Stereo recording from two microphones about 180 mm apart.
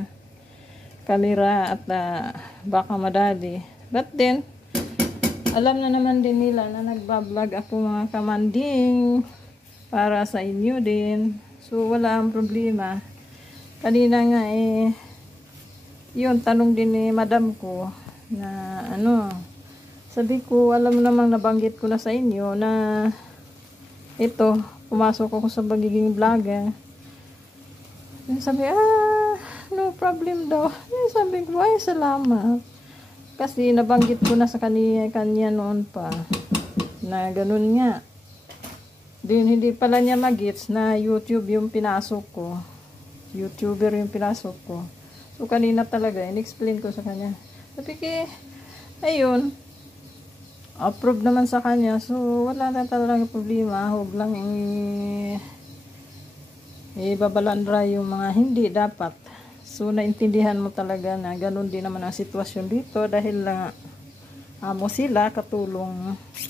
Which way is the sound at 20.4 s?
10° right (ahead or behind).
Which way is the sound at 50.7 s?
5° left (ahead or behind).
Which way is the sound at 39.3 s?
15° left (ahead or behind).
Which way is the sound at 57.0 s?
5° left (ahead or behind).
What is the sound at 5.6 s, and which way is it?
Speech, 25° left (ahead or behind).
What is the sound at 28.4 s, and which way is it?
Speech, 5° right (ahead or behind).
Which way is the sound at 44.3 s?
10° left (ahead or behind).